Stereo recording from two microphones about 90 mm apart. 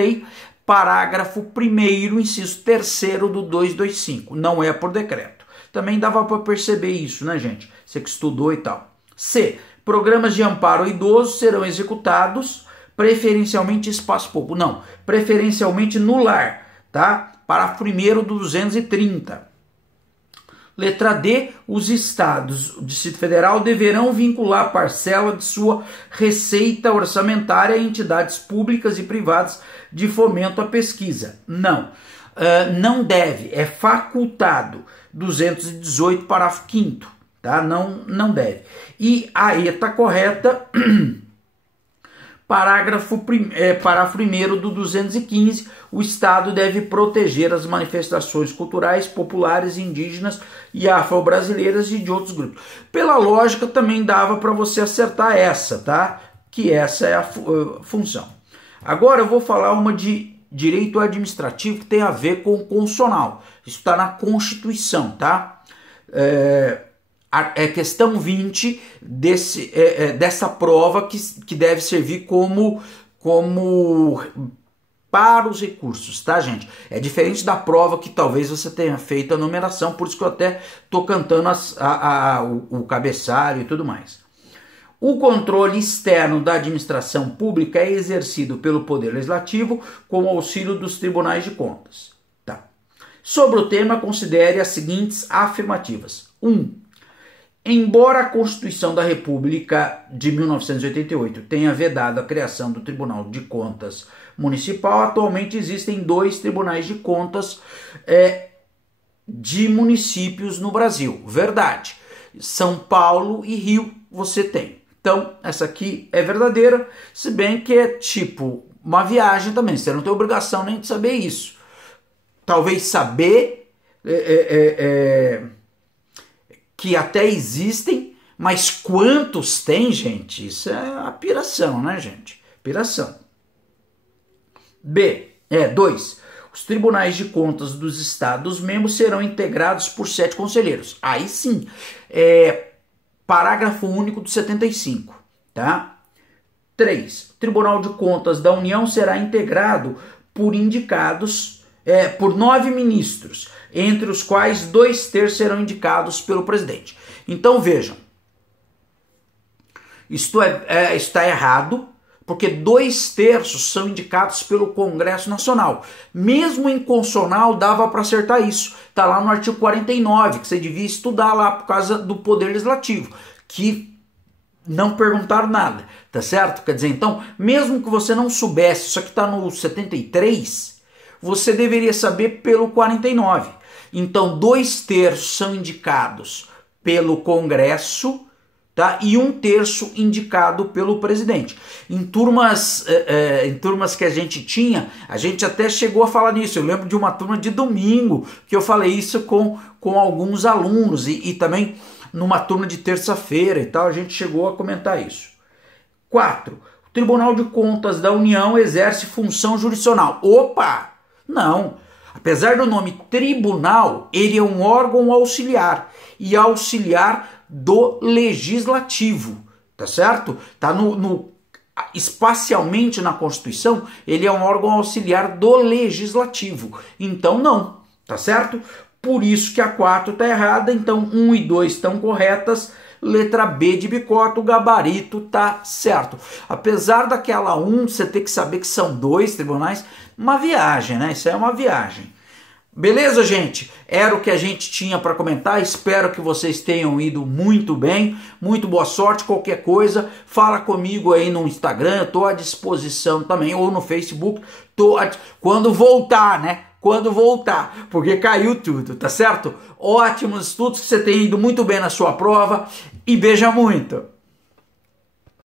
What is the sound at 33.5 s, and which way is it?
Speech, 15° right (ahead or behind).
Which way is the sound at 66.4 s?
5° right (ahead or behind).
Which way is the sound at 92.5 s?
15° right (ahead or behind).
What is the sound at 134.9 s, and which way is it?
Speech, 15° right (ahead or behind).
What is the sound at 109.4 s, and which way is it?
Speech, 10° right (ahead or behind).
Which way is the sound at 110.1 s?
5° left (ahead or behind).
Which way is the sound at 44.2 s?
15° right (ahead or behind).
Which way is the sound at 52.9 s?
10° right (ahead or behind).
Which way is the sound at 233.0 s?
Centre (ahead or behind).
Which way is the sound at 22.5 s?
15° right (ahead or behind).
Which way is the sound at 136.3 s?
10° right (ahead or behind).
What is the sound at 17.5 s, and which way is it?
Speech, centre (ahead or behind).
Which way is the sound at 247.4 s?
10° right (ahead or behind).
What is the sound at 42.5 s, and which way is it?
Speech, 15° right (ahead or behind).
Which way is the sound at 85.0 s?
10° right (ahead or behind).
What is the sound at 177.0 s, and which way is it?
Speech, centre (ahead or behind).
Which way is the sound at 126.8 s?
Centre (ahead or behind).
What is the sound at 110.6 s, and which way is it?
Speech, 5° left (ahead or behind).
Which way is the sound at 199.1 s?
Centre (ahead or behind).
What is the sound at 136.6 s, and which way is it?
Speech, 10° right (ahead or behind).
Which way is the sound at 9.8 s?
10° right (ahead or behind).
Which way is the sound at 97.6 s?
15° right (ahead or behind).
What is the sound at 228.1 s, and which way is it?
Speech, 10° right (ahead or behind).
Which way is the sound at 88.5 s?
10° right (ahead or behind).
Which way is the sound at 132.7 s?
10° right (ahead or behind).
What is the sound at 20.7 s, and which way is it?
Speech, 5° right (ahead or behind).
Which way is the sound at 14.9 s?
10° right (ahead or behind).